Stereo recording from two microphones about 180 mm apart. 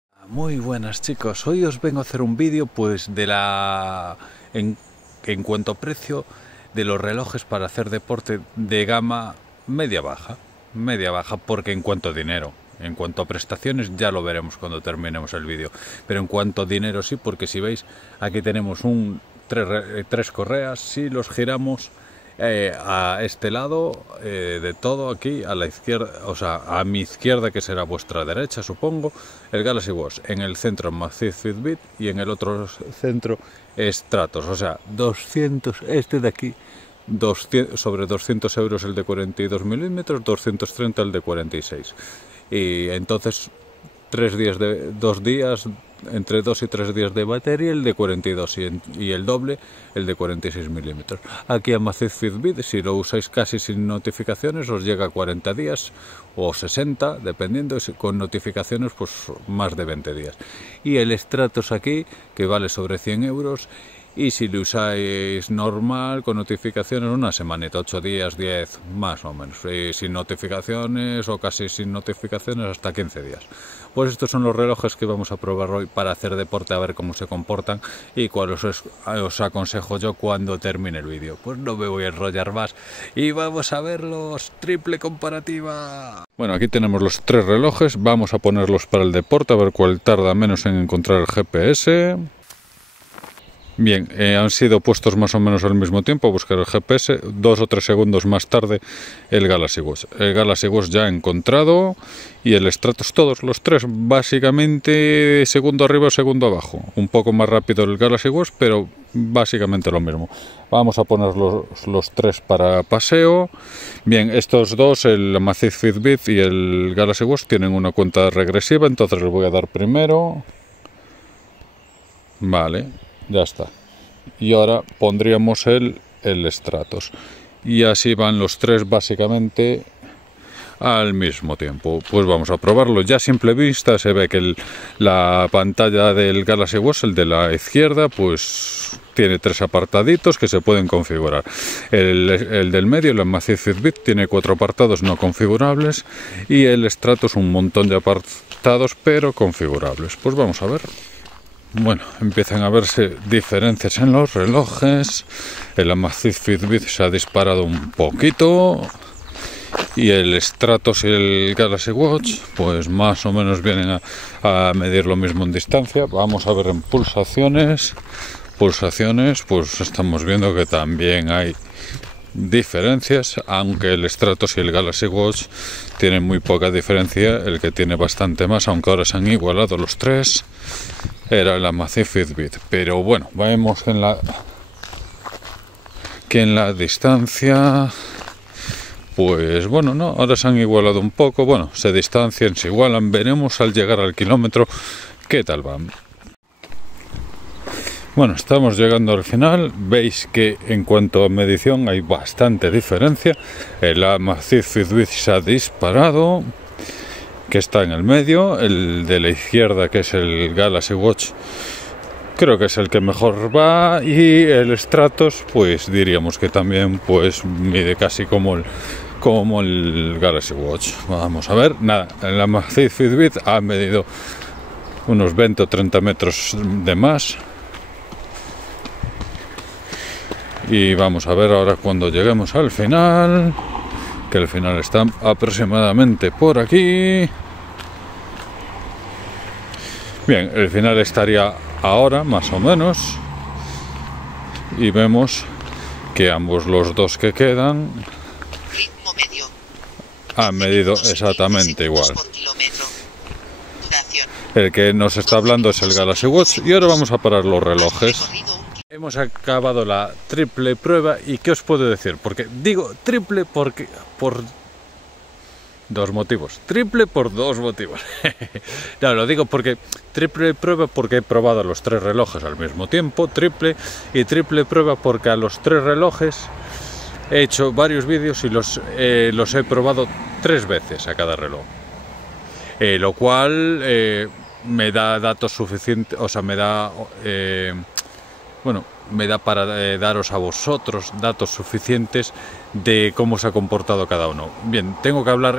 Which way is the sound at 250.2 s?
5° left (ahead or behind).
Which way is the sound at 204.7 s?
Centre (ahead or behind).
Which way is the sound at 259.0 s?
Centre (ahead or behind).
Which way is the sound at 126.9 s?
Centre (ahead or behind).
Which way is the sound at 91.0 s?
5° left (ahead or behind).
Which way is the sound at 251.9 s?
35° left (ahead or behind).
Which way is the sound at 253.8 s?
35° left (ahead or behind).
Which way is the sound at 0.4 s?
5° left (ahead or behind).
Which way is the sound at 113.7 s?
10° left (ahead or behind).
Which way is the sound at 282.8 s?
5° left (ahead or behind).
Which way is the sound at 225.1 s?
5° left (ahead or behind).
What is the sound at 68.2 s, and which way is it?
Speech, 10° left (ahead or behind).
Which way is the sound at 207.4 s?
5° left (ahead or behind).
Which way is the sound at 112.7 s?
10° left (ahead or behind).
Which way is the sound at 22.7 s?
10° left (ahead or behind).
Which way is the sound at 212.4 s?
5° left (ahead or behind).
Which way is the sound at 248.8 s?
40° left (ahead or behind).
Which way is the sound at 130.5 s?
5° left (ahead or behind).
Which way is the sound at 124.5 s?
20° right (ahead or behind).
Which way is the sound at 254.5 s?
5° left (ahead or behind).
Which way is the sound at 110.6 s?
25° right (ahead or behind).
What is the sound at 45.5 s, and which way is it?
Speech, 10° left (ahead or behind).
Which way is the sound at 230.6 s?
5° left (ahead or behind).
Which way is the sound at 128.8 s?
20° right (ahead or behind).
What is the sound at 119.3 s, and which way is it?
Speech, 20° right (ahead or behind).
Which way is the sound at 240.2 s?
5° left (ahead or behind).